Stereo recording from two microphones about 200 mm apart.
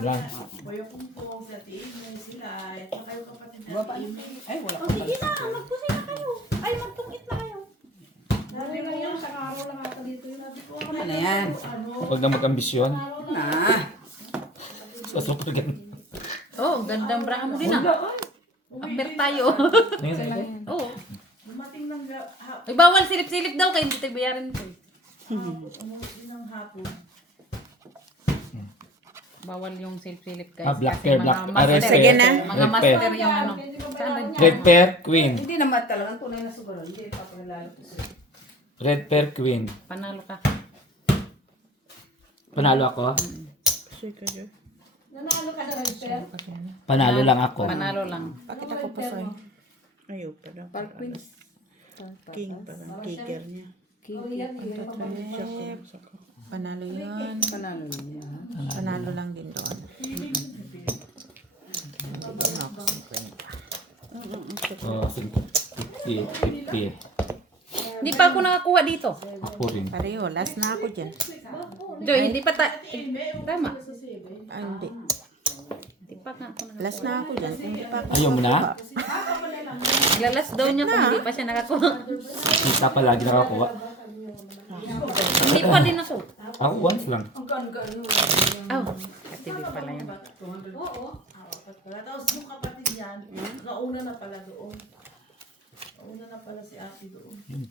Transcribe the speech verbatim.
lang. Bayo kong po sa tiin sila. Ito kayo kapatid na tiin. Ay, wala ko. Sige na, magpusin na kayo. Ay, magtungit na kayo. Sabi na yan, sa araw lang ata dito yun. Ano yan? Huwag na mag-ambisyon. Na. Sa super ganda. Oh, gandang braha mo din ah. Amper tayo. Oo. Dumating ng hapon. Ay, bawal silip-silip daw kayo. Hindi tayo bayaran ko. Umulit din ng hapon. Bawal yung silip-silip guys. Ah, black pair, black pair. Sige na. Mga master yung ano. Red pair, queen. Hindi naman talagang tunay na siguro. Hindi papagalalo ko sa'yo. Red pair, queen. Panalo ka. Panalo ako? Sweet ka dyan. Nanalo ka na red pair? Panalo lang ako. Panalo lang. Bakit ako pa sa'yo? Ayaw pa daw. Par queens. King parang kicker niya. King. Panalo yan. Panalo yan. Panalo lang din doon. Oh, fifty, fifty. Hindi pa ako nakakuha dito. Ako rin. Pareho, last na ako dyan. Joy, hindi pa ta... Tama. Ah, hindi. Hindi pa nga ako nakakuha. Last na ako dyan. Ayaw mo na? Lalas daw niya kung hindi pa siya nakakuha. Kita pa lagi nakakuha. Hindi pa din ako. Ako once lang. Oh, katibi pala yan. Oo. Tapos yung kapatid yan, nauna na pala doon. Nauna na pala si ate doon.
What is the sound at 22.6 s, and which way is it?
Speech, 5° left (ahead or behind).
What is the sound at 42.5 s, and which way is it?
Speech, 30° left (ahead or behind).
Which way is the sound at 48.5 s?
60° right (ahead or behind).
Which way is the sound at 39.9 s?
5° left (ahead or behind).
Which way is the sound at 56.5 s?
65° right (ahead or behind).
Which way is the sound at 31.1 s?
40° left (ahead or behind).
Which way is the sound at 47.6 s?
Centre (ahead or behind).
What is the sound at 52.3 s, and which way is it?
Speech, 40° right (ahead or behind).